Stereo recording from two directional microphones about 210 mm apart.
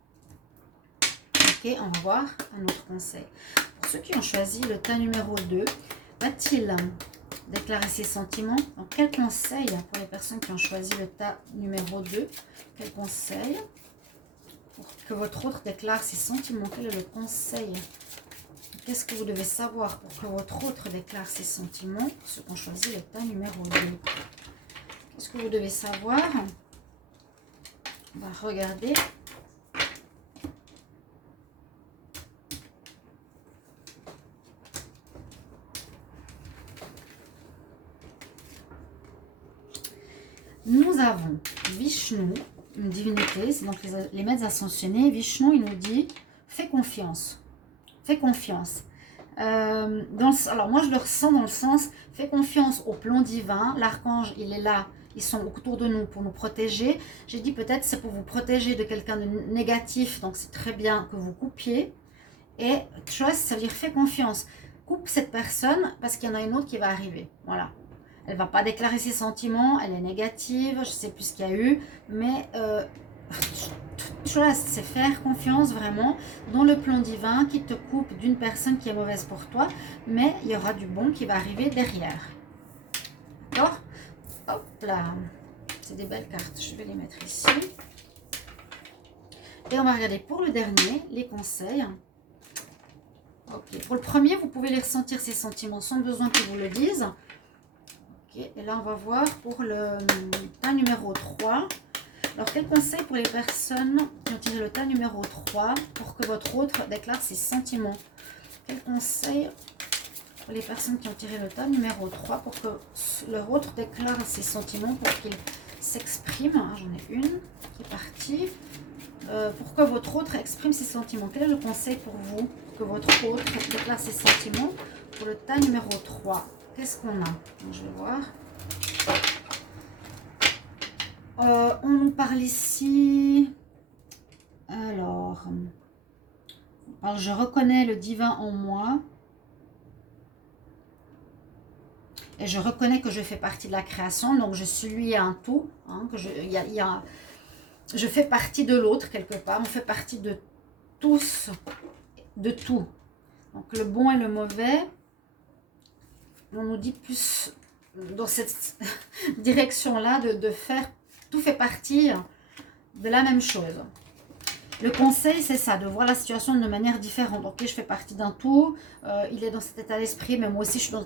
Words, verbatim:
Ok, on va voir un autre conseil. Pour ceux qui ont choisi le tas numéro deux, va-t-il déclarer ses sentiments? Donc, quel conseil pour les personnes qui ont choisi le tas numéro deux? Quel conseil pour que votre autre déclare ses sentiments? Quel est le conseil? Qu'est-ce que vous devez savoir pour que votre autre déclare ses sentiments? Pour ceux qui ont choisi le tas numéro deux. Qu'est-ce que vous devez savoir? On va regarder. Nous avons Vishnu, une divinité, c'est donc les, les maîtres ascensionnés. Vishnu, il nous dit, fais confiance, fais confiance. Euh, dans le, alors moi je le ressens dans le sens, fais confiance au plan divin. L'archange, il est là, ils sont autour de nous pour nous protéger. J'ai dit peut-être c'est pour vous protéger de quelqu'un de négatif, donc c'est très bien que vous coupiez. Et trust, ça veut dire fais confiance. Coupe cette personne parce qu'il y en a une autre qui va arriver, voilà. Elle ne va pas déclarer ses sentiments, elle est négative, je ne sais plus ce qu'il y a eu, mais euh, c'est faire confiance vraiment dans le plan divin qui te coupe d'une personne qui est mauvaise pour toi, mais il y aura du bon qui va arriver derrière. D'accord? Hop là, c'est des belles cartes, je vais les mettre ici. Et on va regarder pour le dernier, les conseils. Ok, pour le premier, vous pouvez les ressentir ces sentiments sans besoin que vous le dise. Okay. Et là, on va voir pour le tas numéro trois. Alors, quel conseil pour les personnes qui ont tiré le tas numéro trois pour que votre autre déclare ses sentiments? Quel conseil pour les personnes qui ont tiré le tas numéro trois pour que leur autre déclare ses sentiments, pour qu'il s'exprime? Ah, j'en ai une qui est partie. Euh, pour que votre autre exprime ses sentiments. Quel est le conseil pour vous pour que votre autre déclare ses sentiments pour le tas numéro trois? Qu'est-ce qu'on a? Donc, je vais voir. Euh, on nous parle ici. Alors, alors, je reconnais le divin en moi. Et je reconnais que je fais partie de la création. Donc, je suis un tout. Hein, que je, y a, y a, je fais partie de l'autre quelque part. On fait partie de tous, de tout. Donc, le bon et le mauvais. On nous dit plus dans cette direction-là de, de faire, tout fait partie de la même chose. Le conseil, c'est ça, de voir la situation de manière différente. Ok, je fais partie d'un tout, euh, il est dans cet état d'esprit, mais moi aussi je suis dans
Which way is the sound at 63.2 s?
35° left (ahead or behind).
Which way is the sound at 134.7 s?
30° left (ahead or behind).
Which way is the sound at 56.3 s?
35° left (ahead or behind).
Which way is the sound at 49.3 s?
30° left (ahead or behind).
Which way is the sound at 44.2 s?
30° left (ahead or behind).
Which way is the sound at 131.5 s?
40° left (ahead or behind).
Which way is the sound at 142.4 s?
30° left (ahead or behind).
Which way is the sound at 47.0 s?
35° left (ahead or behind).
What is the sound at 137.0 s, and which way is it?
A woman's voice, 30° left (ahead or behind).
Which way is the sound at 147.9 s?
40° left (ahead or behind).